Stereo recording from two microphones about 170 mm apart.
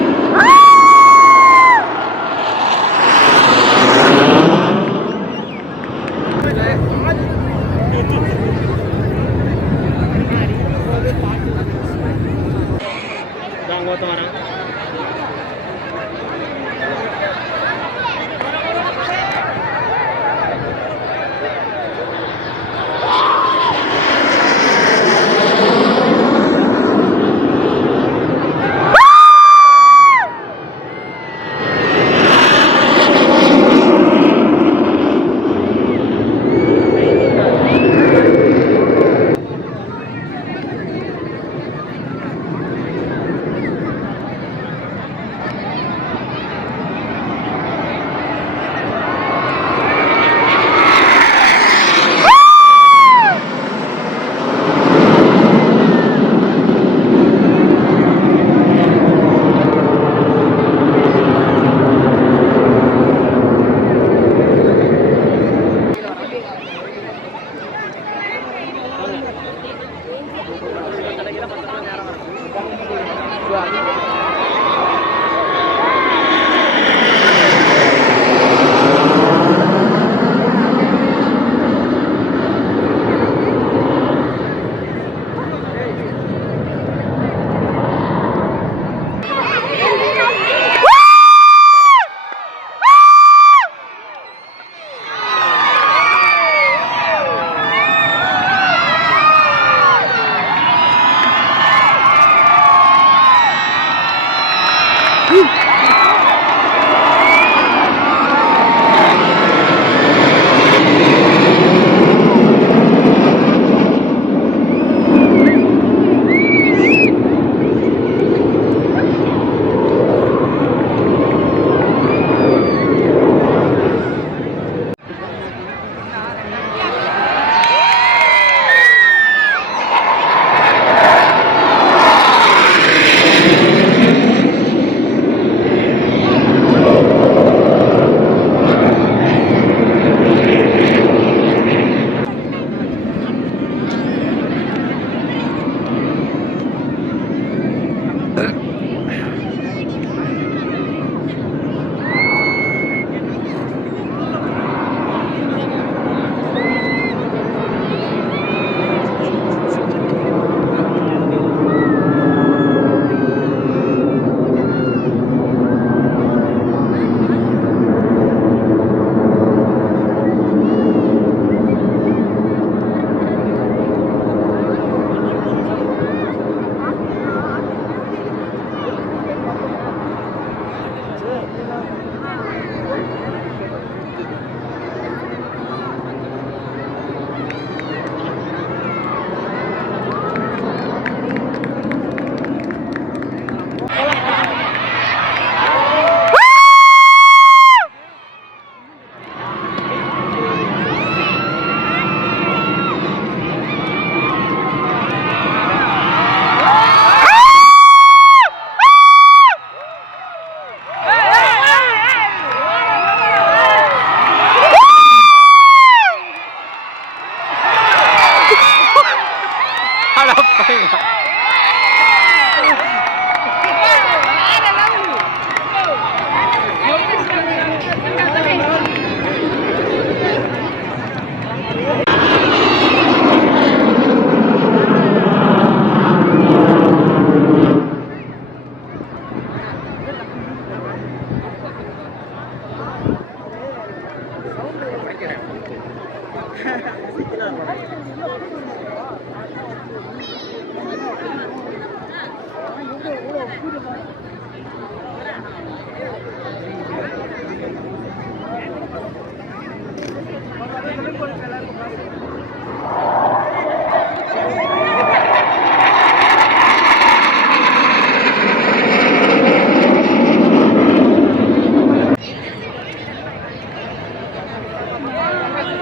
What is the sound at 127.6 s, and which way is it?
Cheering, 60° left (ahead or behind).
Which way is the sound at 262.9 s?
30° left (ahead or behind).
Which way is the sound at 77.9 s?
35° right (ahead or behind).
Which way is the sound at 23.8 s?
15° left (ahead or behind).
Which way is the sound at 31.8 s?
40° right (ahead or behind).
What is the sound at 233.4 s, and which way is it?
Vehicle, 30° right (ahead or behind).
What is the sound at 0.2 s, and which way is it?
Crowd, 10° right (ahead or behind).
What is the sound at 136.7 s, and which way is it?
Vehicle, 15° left (ahead or behind).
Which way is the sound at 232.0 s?
40° right (ahead or behind).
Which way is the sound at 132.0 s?
20° left (ahead or behind).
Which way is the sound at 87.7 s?
Centre (ahead or behind).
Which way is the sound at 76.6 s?
40° right (ahead or behind).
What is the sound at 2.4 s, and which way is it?
Vehicle, 35° right (ahead or behind).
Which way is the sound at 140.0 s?
90° left.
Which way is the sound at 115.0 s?
20° left (ahead or behind).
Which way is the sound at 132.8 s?
90° left.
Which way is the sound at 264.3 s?
90° left.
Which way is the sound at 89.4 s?
50° left (ahead or behind).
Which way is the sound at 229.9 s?
25° left (ahead or behind).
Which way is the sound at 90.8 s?
Centre (ahead or behind).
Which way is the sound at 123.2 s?
15° left (ahead or behind).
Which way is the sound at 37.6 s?
40° left (ahead or behind).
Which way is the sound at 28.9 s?
5° right (ahead or behind).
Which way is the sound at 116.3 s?
15° left (ahead or behind).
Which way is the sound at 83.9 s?
5° right (ahead or behind).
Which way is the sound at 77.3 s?
20° right (ahead or behind).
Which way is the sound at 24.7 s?
45° left (ahead or behind).